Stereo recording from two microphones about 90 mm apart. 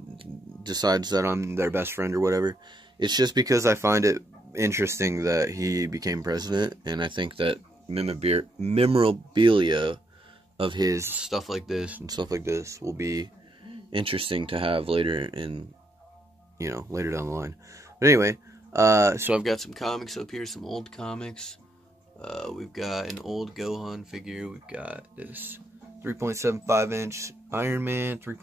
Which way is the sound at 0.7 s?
50° right (ahead or behind).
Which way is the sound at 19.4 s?
Centre (ahead or behind).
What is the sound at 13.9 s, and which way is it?
A man's voice, 90° right.